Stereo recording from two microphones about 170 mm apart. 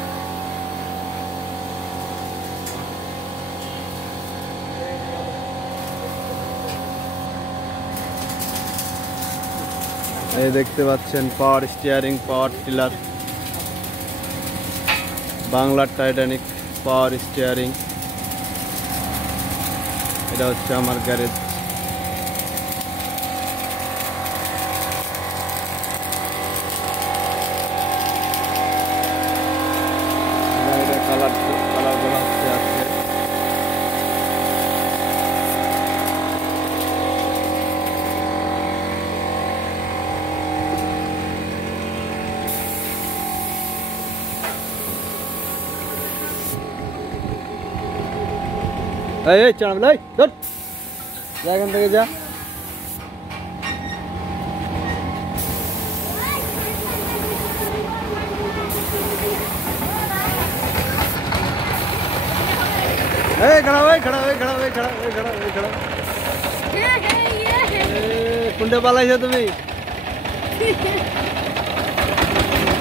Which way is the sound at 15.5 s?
5° left (ahead or behind).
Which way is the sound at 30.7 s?
10° left (ahead or behind).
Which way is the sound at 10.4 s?
25° left (ahead or behind).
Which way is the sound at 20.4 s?
Centre (ahead or behind).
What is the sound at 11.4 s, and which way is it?
Speech, 10° left (ahead or behind).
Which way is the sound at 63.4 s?
15° left (ahead or behind).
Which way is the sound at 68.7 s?
Centre (ahead or behind).